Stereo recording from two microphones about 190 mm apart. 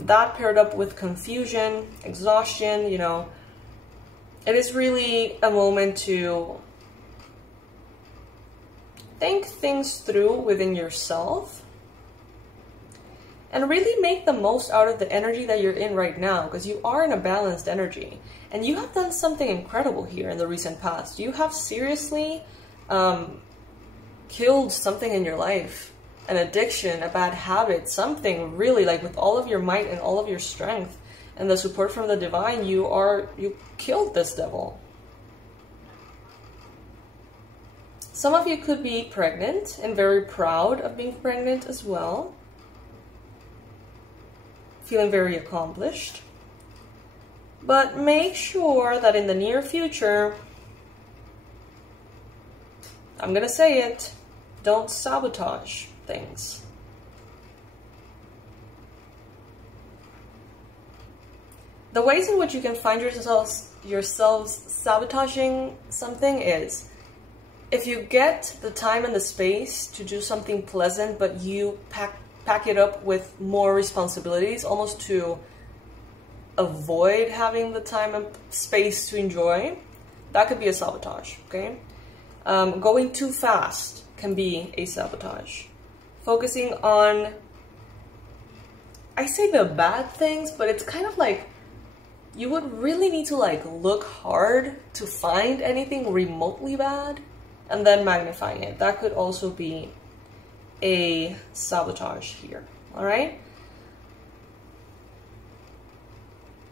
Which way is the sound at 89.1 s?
10° right (ahead or behind).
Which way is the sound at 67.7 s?
10° right (ahead or behind).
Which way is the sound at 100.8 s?
15° right (ahead or behind).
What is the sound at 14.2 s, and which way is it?
Speech, 15° right (ahead or behind).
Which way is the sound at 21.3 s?
15° right (ahead or behind).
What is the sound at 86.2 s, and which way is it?
A woman's voice, 10° right (ahead or behind).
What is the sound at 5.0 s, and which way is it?
Speech, 15° right (ahead or behind).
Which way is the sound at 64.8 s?
5° right (ahead or behind).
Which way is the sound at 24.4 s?
10° right (ahead or behind).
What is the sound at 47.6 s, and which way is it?
A woman's voice, 15° right (ahead or behind).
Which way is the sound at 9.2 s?
15° right (ahead or behind).